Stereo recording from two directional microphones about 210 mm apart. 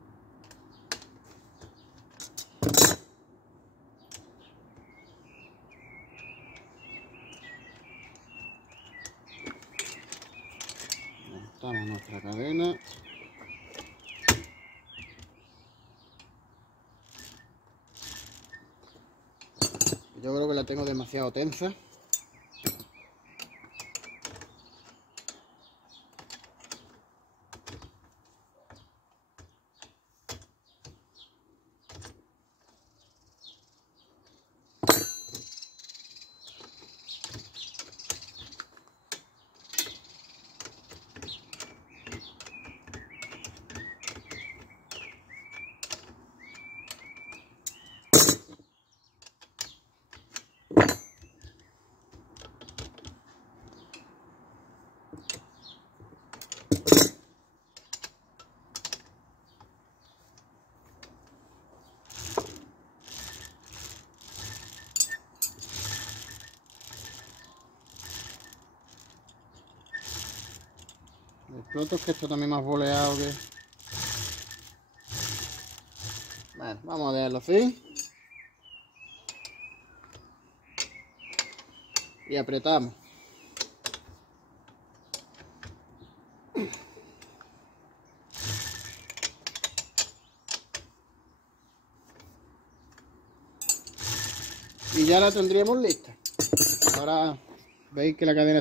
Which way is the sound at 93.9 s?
10° left (ahead or behind).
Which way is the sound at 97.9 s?
40° right (ahead or behind).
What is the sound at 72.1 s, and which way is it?
Speech, 25° right (ahead or behind).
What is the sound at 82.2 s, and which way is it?
Speech, 25° right (ahead or behind).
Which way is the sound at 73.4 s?
10° left (ahead or behind).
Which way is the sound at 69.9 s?
10° left (ahead or behind).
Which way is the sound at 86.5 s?
20° right (ahead or behind).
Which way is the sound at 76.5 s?
15° right (ahead or behind).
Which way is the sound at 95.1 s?
30° right (ahead or behind).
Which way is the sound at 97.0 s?
25° right (ahead or behind).